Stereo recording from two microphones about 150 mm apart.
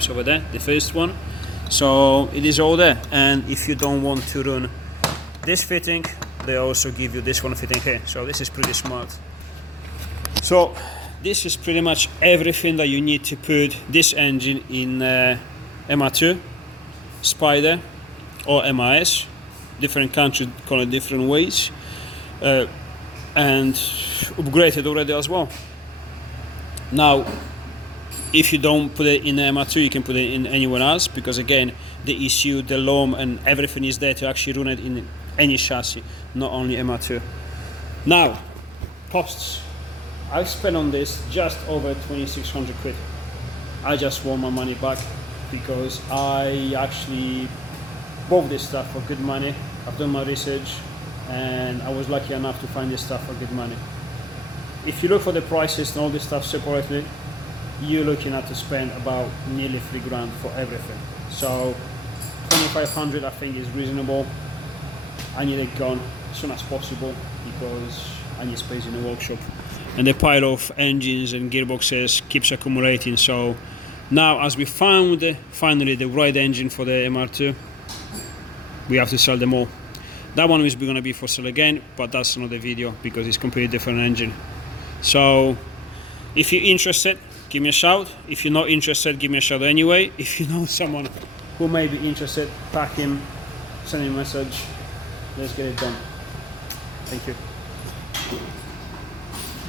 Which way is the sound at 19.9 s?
40° left (ahead or behind).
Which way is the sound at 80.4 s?
70° left (ahead or behind).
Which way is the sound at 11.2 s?
50° left (ahead or behind).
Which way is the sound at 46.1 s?
30° left (ahead or behind).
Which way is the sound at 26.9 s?
45° left (ahead or behind).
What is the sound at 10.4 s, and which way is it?
Speech, 25° left (ahead or behind).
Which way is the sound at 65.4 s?
35° left (ahead or behind).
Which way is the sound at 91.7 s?
25° left (ahead or behind).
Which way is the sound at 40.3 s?
30° left (ahead or behind).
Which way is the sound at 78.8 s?
85° left.